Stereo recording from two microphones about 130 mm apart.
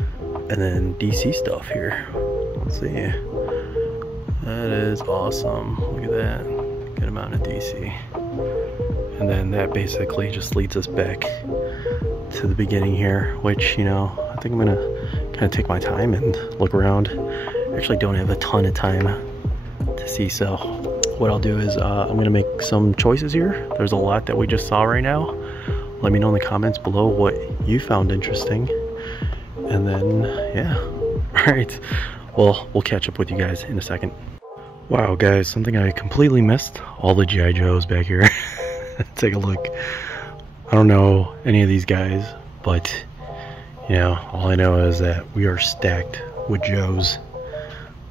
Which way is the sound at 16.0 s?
30° left (ahead or behind).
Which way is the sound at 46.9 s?
40° left (ahead or behind).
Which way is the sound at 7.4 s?
20° left (ahead or behind).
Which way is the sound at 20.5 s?
40° left (ahead or behind).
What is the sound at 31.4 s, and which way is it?
Music, 15° left (ahead or behind).